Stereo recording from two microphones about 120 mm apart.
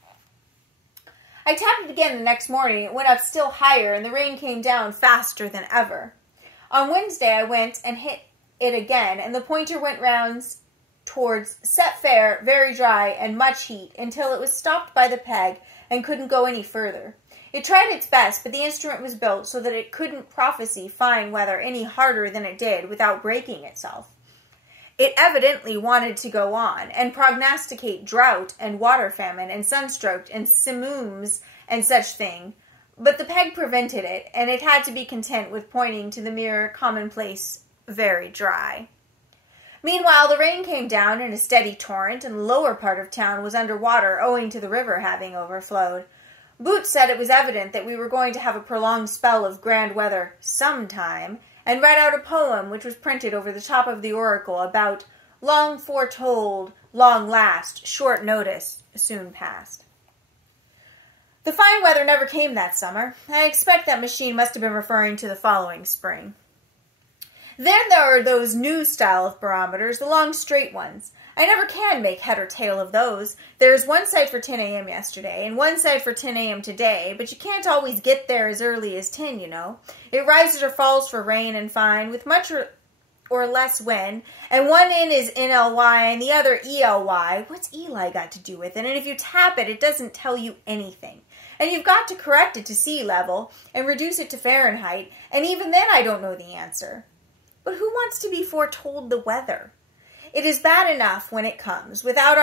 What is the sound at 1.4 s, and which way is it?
A woman's voice, 25° right (ahead or behind).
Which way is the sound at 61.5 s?
25° right (ahead or behind).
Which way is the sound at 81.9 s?
25° right (ahead or behind).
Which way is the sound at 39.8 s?
25° right (ahead or behind).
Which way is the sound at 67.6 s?
30° right (ahead or behind).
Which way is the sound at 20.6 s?
25° right (ahead or behind).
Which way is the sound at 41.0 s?
25° right (ahead or behind).